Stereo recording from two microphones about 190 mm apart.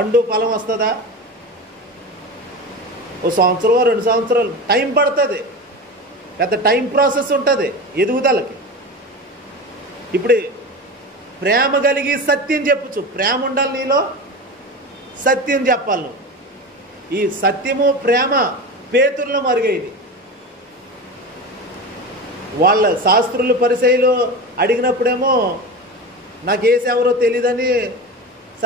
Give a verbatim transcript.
పండు ఫలం వస్తుందా? ఓ సంవత్సరం రెండు సంవత్సరాలు టైం పడుతుంది, పెద్ద టైం ప్రాసెస్ ఉంటుంది ఎదుగుదలకి. ఇప్పుడు ప్రేమ కలిగి సత్యం చెప్పచ్చు, ప్రేమ ఉండాలి నీలో, సత్యం చెప్పాలి నువ్వు. ఈ సత్యము ప్రేమ పేతురులో మరుగైంది. వాళ్ళ శాస్త్రులు పరిసయ్యులు అడిగినప్పుడేమో నాకు ఏసు ఎవరో తెలియదని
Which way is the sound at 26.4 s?
50° right (ahead or behind).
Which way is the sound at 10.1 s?
55° right (ahead or behind).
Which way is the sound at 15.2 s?
45° right (ahead or behind).